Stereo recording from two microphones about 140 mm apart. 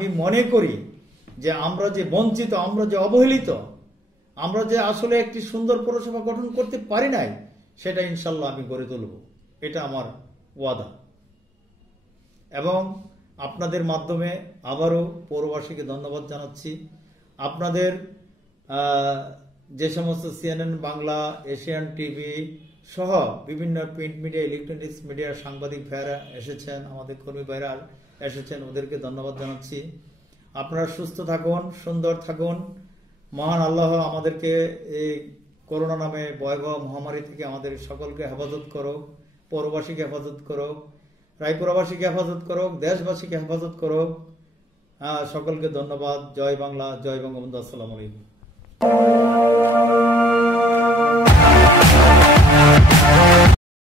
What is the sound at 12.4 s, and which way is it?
A man's voice, 20° right (ahead or behind).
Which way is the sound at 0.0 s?
25° right (ahead or behind).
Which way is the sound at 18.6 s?
20° right (ahead or behind).